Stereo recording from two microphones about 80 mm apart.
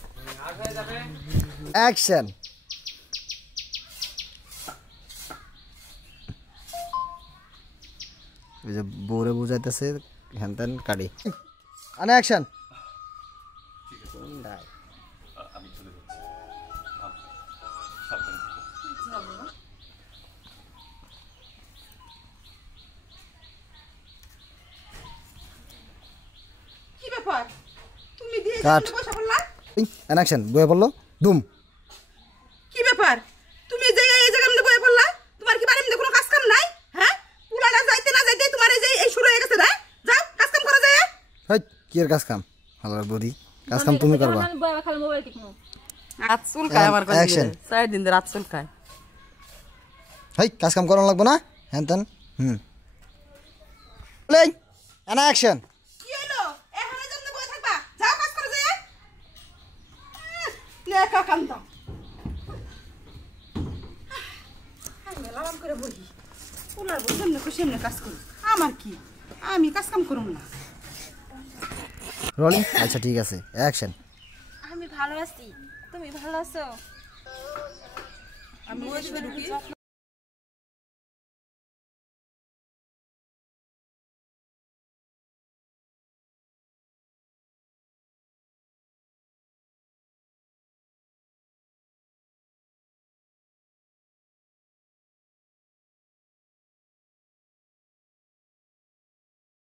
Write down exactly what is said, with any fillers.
Action. ওই যে বউরে বুঝাইতেছে হ্যান ত্যান কাটি আনে অ্যাকশন। আমি চলে যাচ্ছি, সাবধানে থেকো। কি ব্যাপার তুমি দিয়ে বসে বললা? An action. বয়ে বললো দুম। কি ব্যাপার তুমি এই জায়গায় এই জায়গায় বয়ে বললা? তোমার কি বাড়িতে কোনো কাজ কাম নাই? হ্যাঁ পুলাটা যাইতে না যাইতে তোমার এই যে এই শুরু হয়ে গেছে না? যাও কাজ কাম করা যায়। হাই কি এর কাজ কাম? হালার বডি কাজ কাম তুমি করবা। আমি বয়ে খালি মোবাইল টিপমু। রাত চুল খায় আমার কাছে। চার দিন ধরে রাত চুল খায়। হাই কাজ কাম করা লাগবে না হ্যান তেন। হুম প্লে অ্যান অ্যাকশন। কি হলো এখানে জন্য বয়ে থাকবা? যাও কাজ করে যায়। নে কা কাম দাও। মেলাম করে বলি পুলার বই সামনে সামনে কাজ করি। আমার কি আমি কাজ কাম করুম না। রোলিং। আচ্ছা ঠিক আছে অ্যাকশন। আমি ভালো আছি, তুমি ভালো আছো? আমি ওইদিকে ঢুকি।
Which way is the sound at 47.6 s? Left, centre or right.
Left.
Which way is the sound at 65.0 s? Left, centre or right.
Centre.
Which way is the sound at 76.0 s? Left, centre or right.
Centre.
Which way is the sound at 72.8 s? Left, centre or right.
Left.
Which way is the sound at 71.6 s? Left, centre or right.
Right.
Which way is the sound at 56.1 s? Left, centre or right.
Centre.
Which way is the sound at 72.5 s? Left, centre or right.
Left.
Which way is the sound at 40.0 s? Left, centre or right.
Centre.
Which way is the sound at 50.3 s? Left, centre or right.
Centre.